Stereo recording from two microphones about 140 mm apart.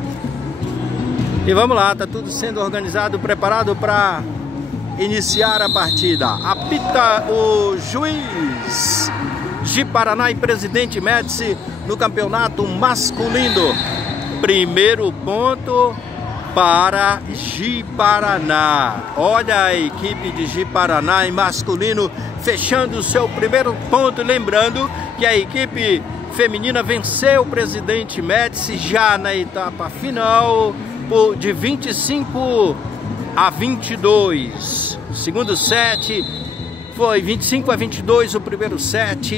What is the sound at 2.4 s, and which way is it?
Speech, 25° right (ahead or behind).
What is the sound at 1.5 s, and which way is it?
Speech, 10° right (ahead or behind).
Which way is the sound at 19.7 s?
5° right (ahead or behind).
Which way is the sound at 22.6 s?
10° right (ahead or behind).